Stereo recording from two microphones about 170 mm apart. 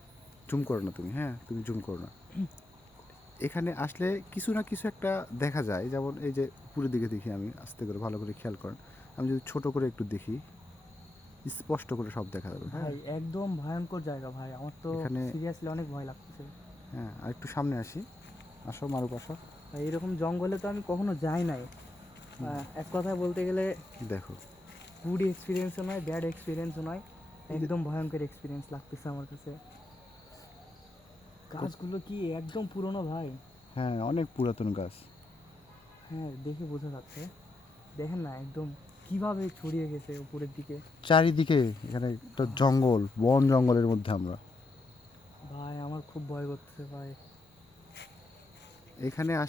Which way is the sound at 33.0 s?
30° left (ahead or behind).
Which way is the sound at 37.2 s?
70° left (ahead or behind).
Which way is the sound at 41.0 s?
30° left (ahead or behind).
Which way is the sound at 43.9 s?
30° left (ahead or behind).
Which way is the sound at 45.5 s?
30° left (ahead or behind).